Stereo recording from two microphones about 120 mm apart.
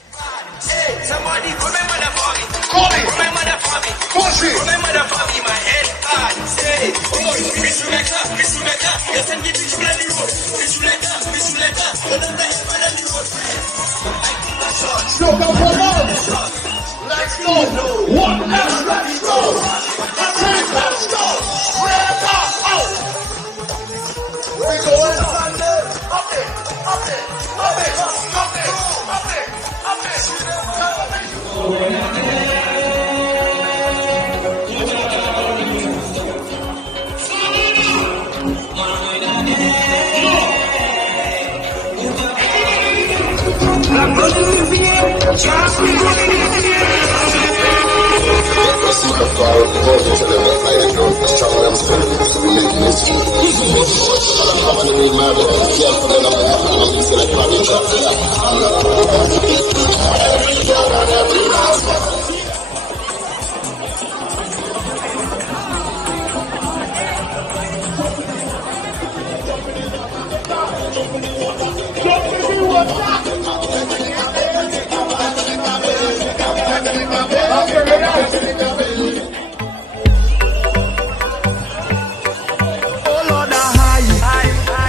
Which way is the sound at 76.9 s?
10° left (ahead or behind).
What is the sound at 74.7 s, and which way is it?
Music, centre (ahead or behind).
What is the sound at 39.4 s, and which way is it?
Music, 60° right (ahead or behind).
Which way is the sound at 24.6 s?
30° right (ahead or behind).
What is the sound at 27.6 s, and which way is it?
Music, centre (ahead or behind).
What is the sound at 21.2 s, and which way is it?
Music, centre (ahead or behind).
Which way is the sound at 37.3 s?
50° right (ahead or behind).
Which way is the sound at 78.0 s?
20° right (ahead or behind).